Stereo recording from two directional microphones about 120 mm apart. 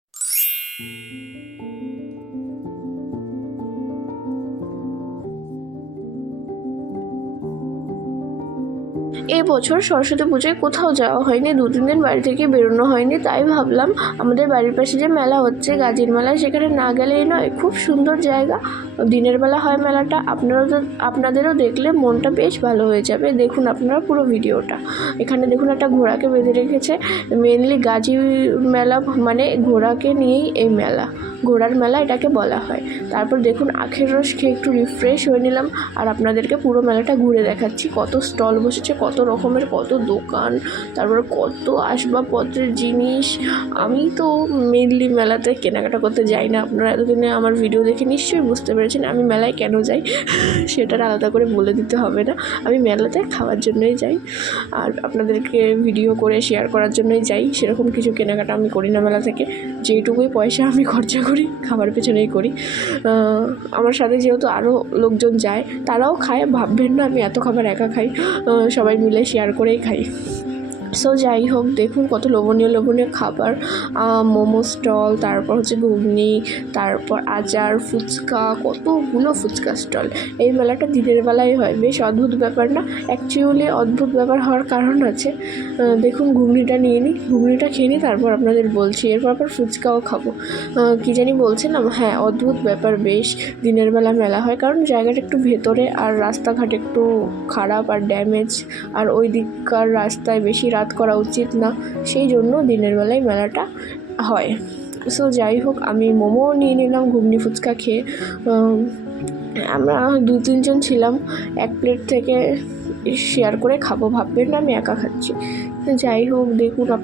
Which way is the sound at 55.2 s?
50° right (ahead or behind).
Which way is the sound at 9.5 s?
45° right (ahead or behind).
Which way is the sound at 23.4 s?
40° right (ahead or behind).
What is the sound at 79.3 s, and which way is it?
A woman's voice, 35° right (ahead or behind).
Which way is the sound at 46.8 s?
50° right (ahead or behind).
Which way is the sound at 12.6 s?
20° right (ahead or behind).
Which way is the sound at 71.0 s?
35° right (ahead or behind).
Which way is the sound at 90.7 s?
35° right (ahead or behind).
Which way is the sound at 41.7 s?
35° right (ahead or behind).